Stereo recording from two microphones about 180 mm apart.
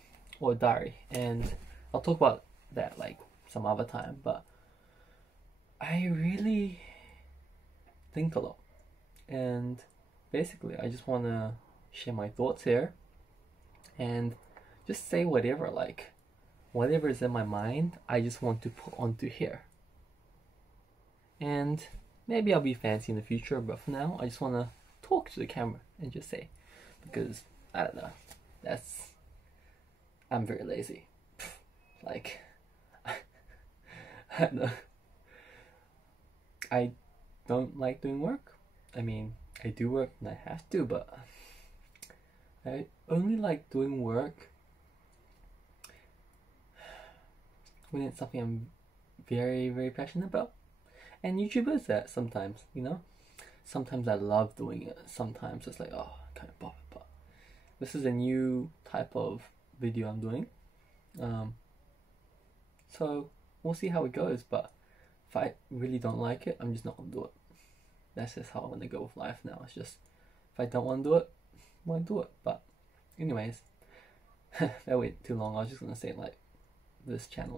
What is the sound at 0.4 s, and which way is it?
Speech, 5° left (ahead or behind).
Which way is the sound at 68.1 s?
Centre (ahead or behind).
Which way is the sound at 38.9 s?
Centre (ahead or behind).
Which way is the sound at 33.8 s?
Centre (ahead or behind).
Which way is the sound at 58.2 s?
Centre (ahead or behind).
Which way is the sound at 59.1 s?
Centre (ahead or behind).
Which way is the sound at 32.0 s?
5° left (ahead or behind).